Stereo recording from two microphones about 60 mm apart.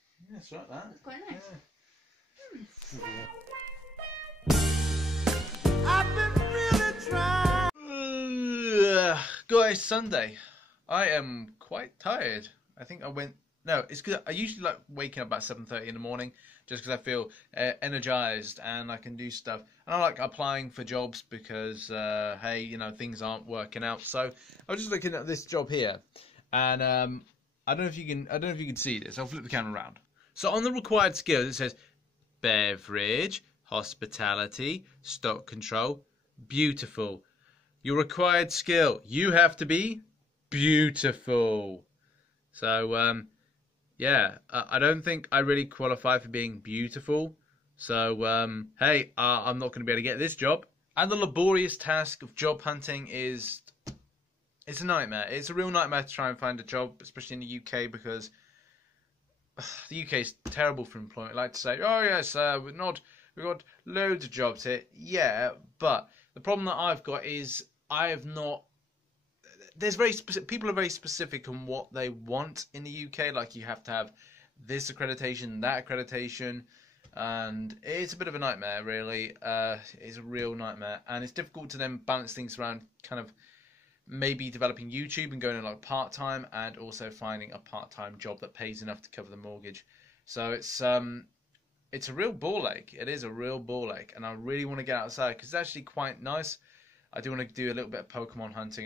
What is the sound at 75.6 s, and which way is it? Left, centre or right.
Speech, right.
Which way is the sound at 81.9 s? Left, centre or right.
Right.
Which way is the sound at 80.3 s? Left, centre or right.
Right.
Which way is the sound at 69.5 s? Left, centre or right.
Right.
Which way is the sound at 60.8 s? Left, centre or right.
Right.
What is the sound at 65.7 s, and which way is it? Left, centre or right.
Speech, right.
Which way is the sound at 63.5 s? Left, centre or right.
Right.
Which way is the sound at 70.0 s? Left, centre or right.
Right.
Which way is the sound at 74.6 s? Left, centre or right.
Right.